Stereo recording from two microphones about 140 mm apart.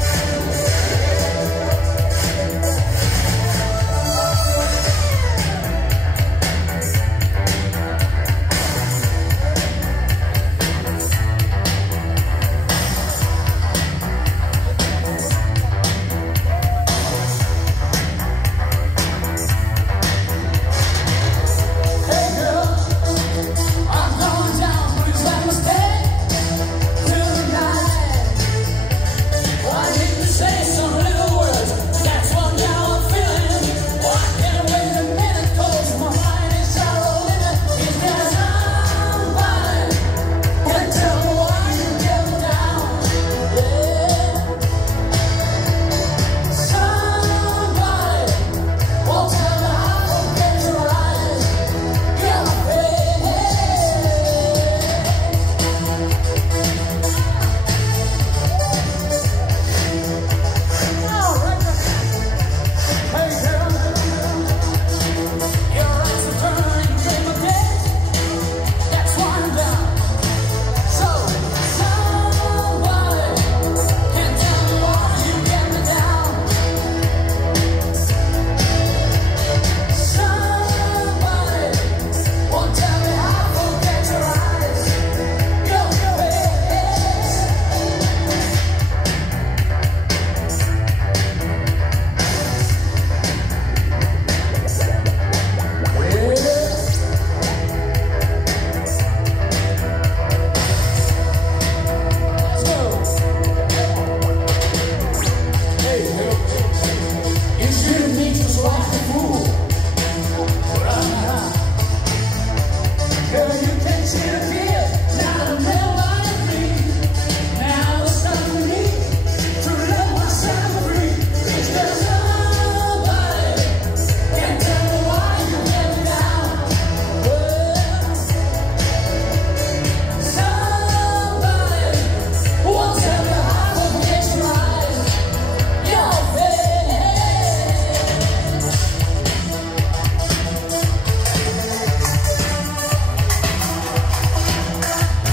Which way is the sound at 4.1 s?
20° left (ahead or behind).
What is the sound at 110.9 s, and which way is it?
Music, 35° left (ahead or behind).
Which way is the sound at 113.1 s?
30° left (ahead or behind).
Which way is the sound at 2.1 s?
20° left (ahead or behind).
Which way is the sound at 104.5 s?
35° left (ahead or behind).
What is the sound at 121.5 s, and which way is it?
Music, 25° left (ahead or behind).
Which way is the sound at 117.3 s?
30° left (ahead or behind).